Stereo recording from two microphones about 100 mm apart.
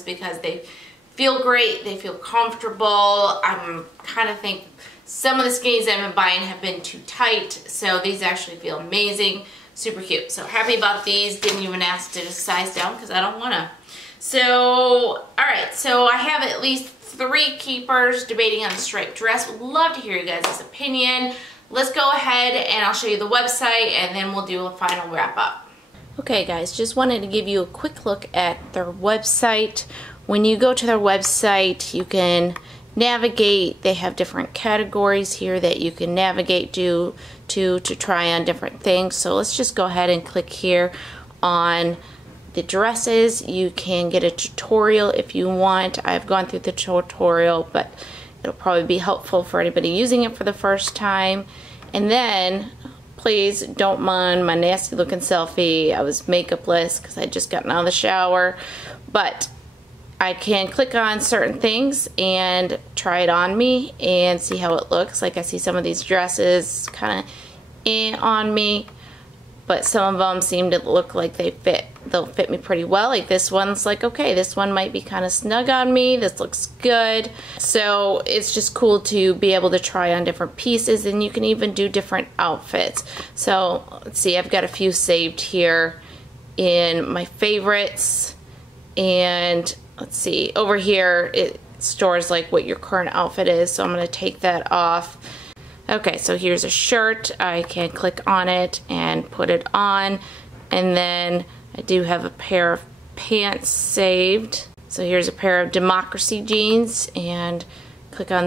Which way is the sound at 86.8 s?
5° right (ahead or behind).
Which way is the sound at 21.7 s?
Centre (ahead or behind).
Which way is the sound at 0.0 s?
Centre (ahead or behind).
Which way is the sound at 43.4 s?
5° right (ahead or behind).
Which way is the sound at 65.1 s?
10° right (ahead or behind).